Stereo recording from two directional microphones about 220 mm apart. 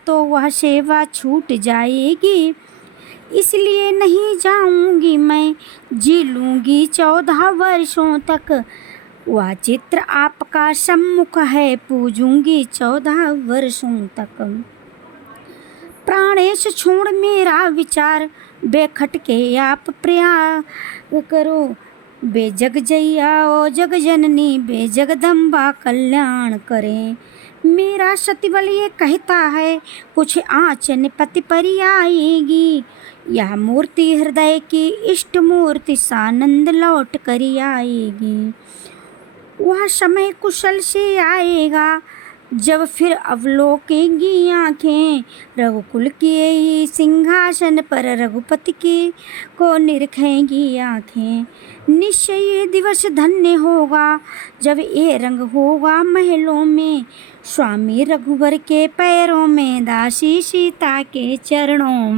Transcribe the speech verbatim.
तो वह सेवा छूट जाएगी। इसलिए नहीं जाऊंगी मैं, जी लूँगी चौदह वर्षों तक। वह चित्र आपका सम्मुख है, पूजूंगी चौदह वर्षों तक। प्राणेश छोड़ मेरा विचार, बेखटके आप प्रयाग करो। बेजग जैया ओ जग जननी, बेजगदम्बा कल्याण करें। मेरा सतिबल ये कहता है, कुछ आँच निपति परी आएगी। यह मूर्ति हृदय की इष्ट मूर्ति, सानंद लौट कर आएगी। वह समय कुशल से आएगा, जब फिर अवलोकेंगी आँखें। रघुकुल के ही सिंहासन पर रघुपति की को निरखेंगी आँखें। निश्चय ये दिवस धन्य होगा, जब ये रंग होगा महलों में। स्वामी रघुवर के पैरों में, दासी सीता के चरणों में।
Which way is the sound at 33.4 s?
40° right (ahead or behind).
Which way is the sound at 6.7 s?
55° right (ahead or behind).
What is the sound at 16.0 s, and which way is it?
Speech, 50° right (ahead or behind).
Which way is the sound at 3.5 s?
50° right (ahead or behind).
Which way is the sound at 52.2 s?
45° right (ahead or behind).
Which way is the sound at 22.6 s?
45° right (ahead or behind).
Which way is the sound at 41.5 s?
45° right (ahead or behind).